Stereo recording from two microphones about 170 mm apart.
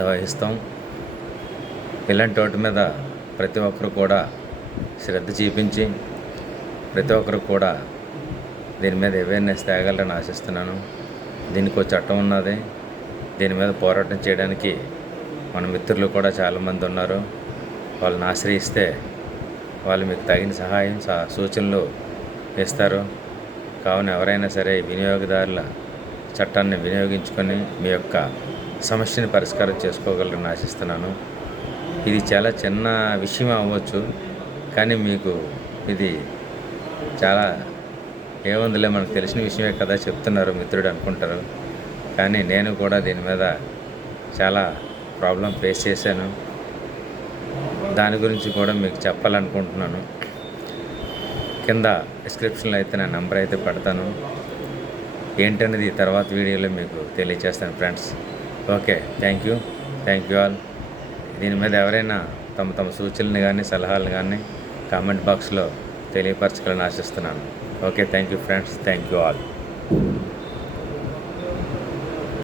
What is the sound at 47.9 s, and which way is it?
Speech, 15° left (ahead or behind).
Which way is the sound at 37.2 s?
15° left (ahead or behind).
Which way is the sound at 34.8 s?
15° left (ahead or behind).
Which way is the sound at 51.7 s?
15° left (ahead or behind).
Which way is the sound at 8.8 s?
15° left (ahead or behind).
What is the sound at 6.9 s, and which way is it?
Speech, 15° left (ahead or behind).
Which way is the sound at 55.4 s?
15° left (ahead or behind).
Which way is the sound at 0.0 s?
15° left (ahead or behind).